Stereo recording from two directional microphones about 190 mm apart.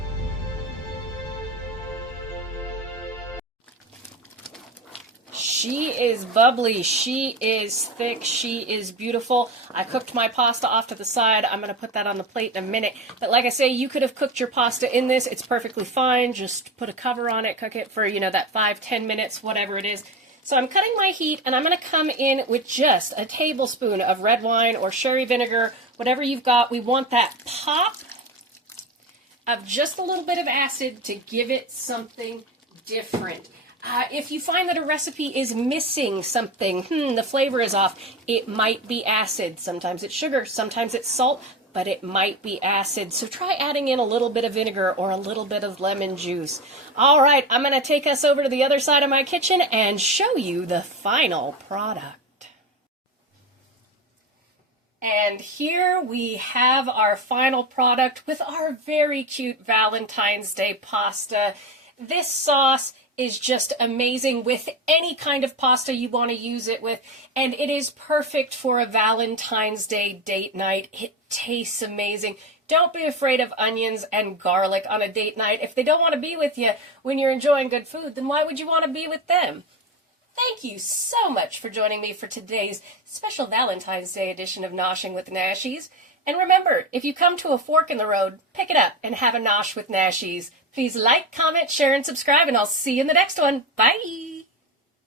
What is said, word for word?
She is bubbly, she is thick, she is beautiful. I cooked my pasta off to the side. I'm going to put that on the plate in a minute. But like I say, you could have cooked your pasta in this. It's perfectly fine. Just put a cover on it, cook it for, you know, that five, ten minutes, whatever it is. So I'm cutting my heat, and I'm going to come in with just a tablespoon of red wine or sherry vinegar, whatever you've got. We want that pop of just a little bit of acid to give it something different. Uh, if you find that a recipe is missing something, hmm, the flavor is off, it might be acid. Sometimes it's sugar, sometimes it's salt, but it might be acid. So try adding in a little bit of vinegar or a little bit of lemon juice. All right, I'm going to take us over to the other side of my kitchen and show you the final product. And here we have our final product with our very cute Valentine's Day pasta. This sauce is just amazing with any kind of pasta you want to use it with, and it is perfect for a Valentine's Day date night. It tastes amazing. Don't be afraid of onions and garlic on a date night. If they don't want to be with you when you're enjoying good food, then why would you want to be with them? Thank you so much for joining me for today's special Valentine's Day edition of Noshing with Nashies. And remember, if you come to a fork in the road, pick it up and have a nosh with Nashies. Please like, comment, share, and subscribe, and I'll see you in the next one. Bye!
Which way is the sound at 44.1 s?
35° right (ahead or behind).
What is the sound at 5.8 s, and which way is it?
Speech, 40° right (ahead or behind).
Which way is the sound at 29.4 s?
40° right (ahead or behind).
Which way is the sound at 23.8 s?
45° right (ahead or behind).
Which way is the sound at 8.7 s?
35° right (ahead or behind).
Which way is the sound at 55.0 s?
45° right (ahead or behind).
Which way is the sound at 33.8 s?
50° right (ahead or behind).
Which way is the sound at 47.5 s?
40° right (ahead or behind).